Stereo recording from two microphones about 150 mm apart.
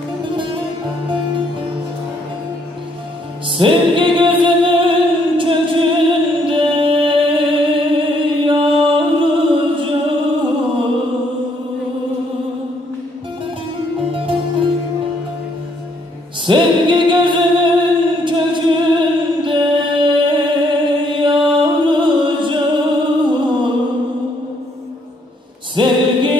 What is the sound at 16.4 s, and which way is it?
Singing, 30° right (ahead or behind).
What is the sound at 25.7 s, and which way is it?
A capella, 30° right (ahead or behind).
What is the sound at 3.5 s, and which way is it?
Music, 35° right (ahead or behind).